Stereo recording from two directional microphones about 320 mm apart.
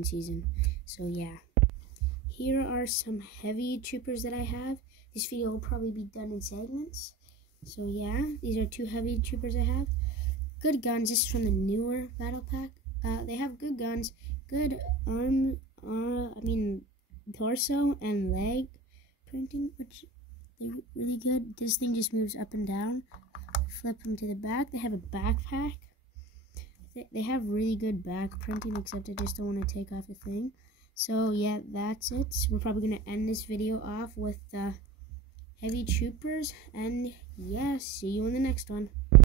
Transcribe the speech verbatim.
season. So yeah, here are some heavy troopers that I have. This video will probably be done in segments. So yeah, these are two heavy troopers I have. Good guns. This is from the newer battle pack. Uh, they have good guns, good arm, uh, I mean torso and leg printing, which they're really good. This thing just moves up and down. Flip them to the back. They have a backpack. They have really good back printing, except I just don't want to take off the thing. So yeah, that's it. We're probably going to end this video off with uh, heavy troopers. And yeah, see you in the next one.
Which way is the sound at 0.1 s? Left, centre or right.
Left.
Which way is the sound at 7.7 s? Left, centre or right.
Left.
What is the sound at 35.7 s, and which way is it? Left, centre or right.
Speech, left.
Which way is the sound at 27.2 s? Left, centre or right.
Left.